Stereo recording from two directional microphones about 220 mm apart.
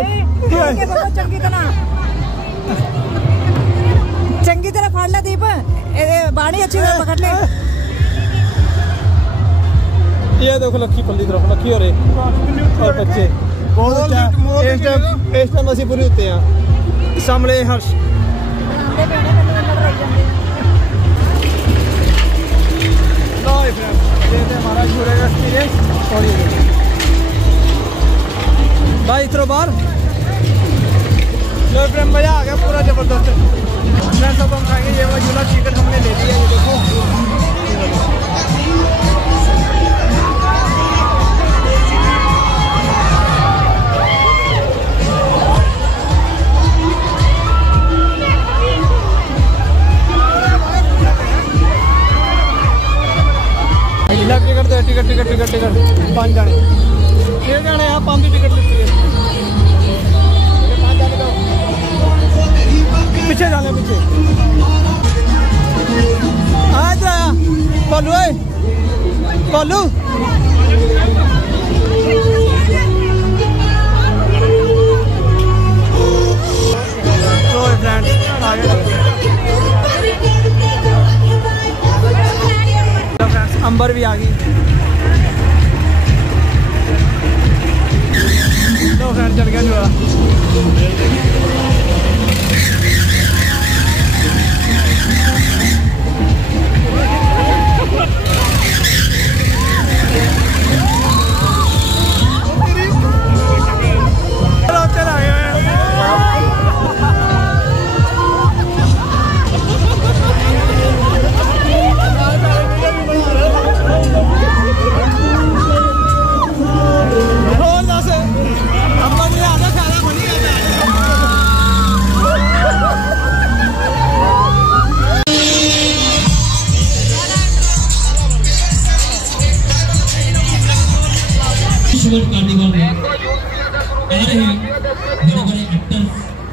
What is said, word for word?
ਚੰਗੀ ਤਰ੍ਹਾਂ ਚੰਗੀ ਤਰ੍ਹਾਂ ਫੜ ਲੈ ਦੀਪ ਇਹਦੇ ਬਾਣੀ ਅੱਛੀ ਤਰ੍ਹਾਂ ਪਕੜ ਲੈ ये देखो लक्की पल्ली तरफ लक्की और और बच्चे बहुत अच्छा इस टाइम इस टाइम ਅਸੀਂ ਪੂਰੇ ਉੱਤੇ ਆ ਸਾਹਮਣੇ ਹਰਸ਼ लो फ्रेंड्स ये थे हमारा घोड़े का एक्सपीरियंस और ये भाई इतना बार लो फ्रेंड मजा आ गया पूरा जबरदस्त फ्रेंड्स अब हम खाएंगे ये वाला झूला टिकट हमने ले लिया ये देखो टिकट दे टिकट टिकट टिकट टिकट पाँच जाने छः जाने यहाँ पाँच की टिकट लेती है पाँच जाने का पीछे जाने पीछे आज आया बोलू है बोलू अंबर भी आ गई लो फ्रेंड चल गया जुड़ा कार्निवल में आ रहे हैं बड़े बड़े एक्टर्स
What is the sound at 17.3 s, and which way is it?
A man's voice, 15° left (ahead or behind).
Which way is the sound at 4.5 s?
45° right (ahead or behind).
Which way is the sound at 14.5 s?
10° left (ahead or behind).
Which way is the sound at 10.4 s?
25° left (ahead or behind).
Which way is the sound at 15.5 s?
20° right (ahead or behind).